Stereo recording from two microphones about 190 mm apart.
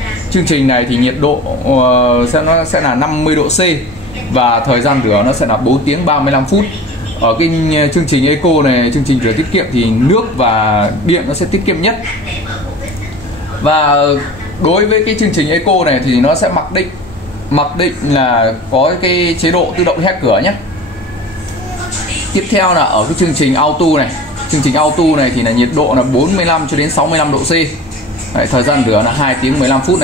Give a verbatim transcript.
Chương trình này thì nhiệt độ uh, sẽ nó sẽ là năm mươi độ C và thời gian rửa nó sẽ là bốn tiếng ba mươi lăm phút. Ở cái chương trình Eco này, chương trình rửa tiết kiệm thì nước và điện nó sẽ tiết kiệm nhất. Và đối với cái chương trình Eco này thì nó sẽ mặc định mặc định là có cái chế độ tự động hét cửa nhé. Tiếp theo là ở cái chương trình Auto này, chương trình Auto này thì là nhiệt độ là bốn mươi lăm cho đến sáu mươi lăm độ C. Đấy, thời gian rửa là hai tiếng mười lăm phút này.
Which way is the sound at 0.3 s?
35° left (ahead or behind).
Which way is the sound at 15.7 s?
30° left (ahead or behind).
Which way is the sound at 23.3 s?
30° left (ahead or behind).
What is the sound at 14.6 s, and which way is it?
Speech, 35° left (ahead or behind).